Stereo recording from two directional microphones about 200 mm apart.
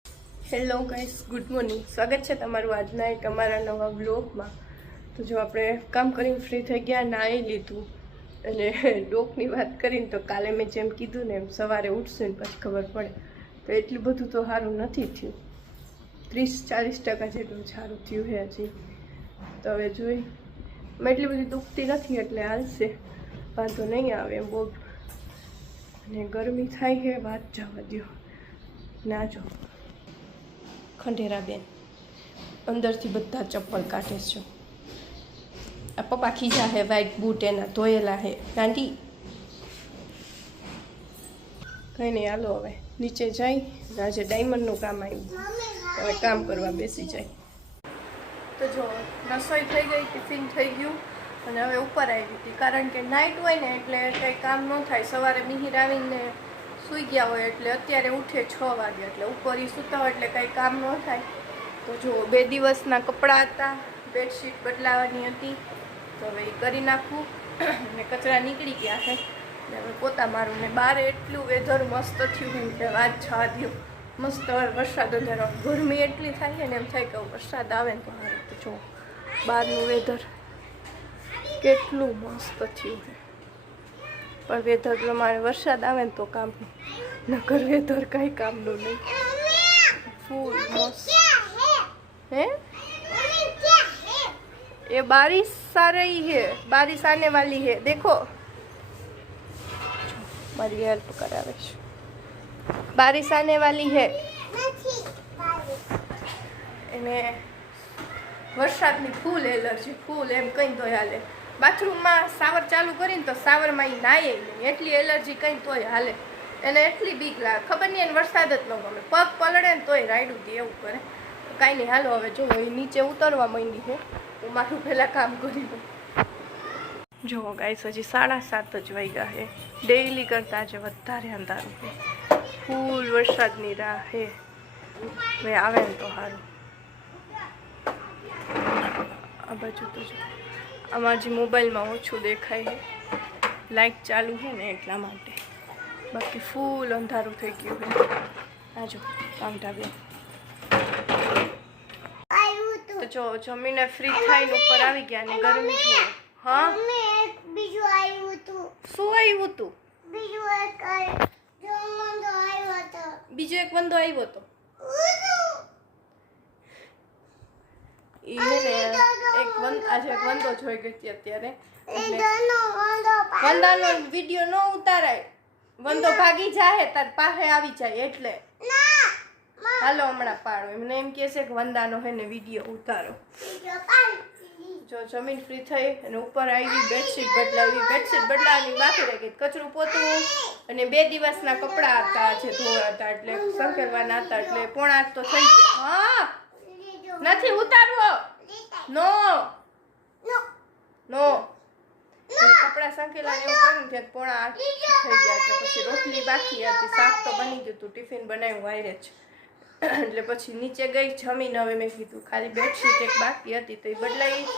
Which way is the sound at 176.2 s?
30° right (ahead or behind).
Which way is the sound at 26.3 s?
10° right (ahead or behind).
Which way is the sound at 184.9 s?
25° right (ahead or behind).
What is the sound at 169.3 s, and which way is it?
A woman's voice, 30° right (ahead or behind).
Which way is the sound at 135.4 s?
10° right (ahead or behind).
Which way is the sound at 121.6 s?
20° left (ahead or behind).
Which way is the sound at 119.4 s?
20° left (ahead or behind).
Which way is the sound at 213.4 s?
30° right (ahead or behind).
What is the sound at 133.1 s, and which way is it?
A woman's voice, 15° right (ahead or behind).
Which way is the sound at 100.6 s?
Centre (ahead or behind).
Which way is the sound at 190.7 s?
30° right (ahead or behind).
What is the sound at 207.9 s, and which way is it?
A woman's voice, 25° right (ahead or behind).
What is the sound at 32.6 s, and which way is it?
A woman's voice, 5° right (ahead or behind).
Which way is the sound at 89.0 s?
45° left (ahead or behind).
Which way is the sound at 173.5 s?
30° right (ahead or behind).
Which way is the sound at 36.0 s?
5° right (ahead or behind).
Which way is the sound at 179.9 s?
25° right (ahead or behind).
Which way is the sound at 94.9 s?
10° right (ahead or behind).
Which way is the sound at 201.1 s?
25° right (ahead or behind).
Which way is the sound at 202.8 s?
25° right (ahead or behind).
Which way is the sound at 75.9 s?
25° left (ahead or behind).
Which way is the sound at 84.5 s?
5° right (ahead or behind).